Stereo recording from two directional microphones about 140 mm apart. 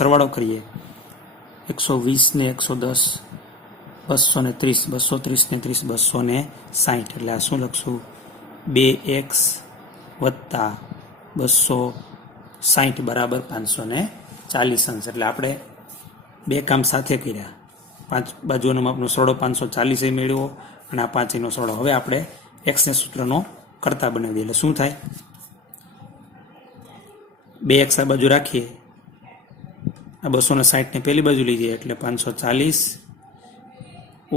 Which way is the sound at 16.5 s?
45° left (ahead or behind).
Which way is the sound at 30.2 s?
60° left (ahead or behind).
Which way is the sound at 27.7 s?
55° left (ahead or behind).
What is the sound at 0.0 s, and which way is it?
Speech, 50° left (ahead or behind).